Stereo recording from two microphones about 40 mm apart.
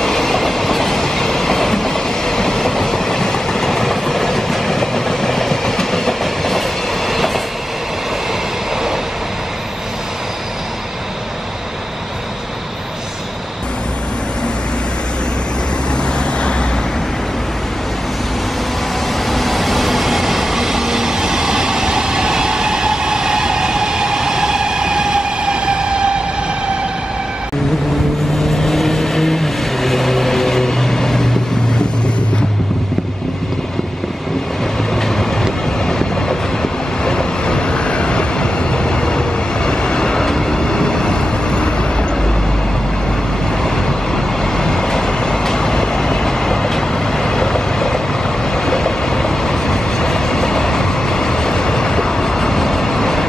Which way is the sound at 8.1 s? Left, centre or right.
Centre.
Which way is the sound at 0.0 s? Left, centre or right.
Centre.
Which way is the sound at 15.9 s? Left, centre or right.
Left.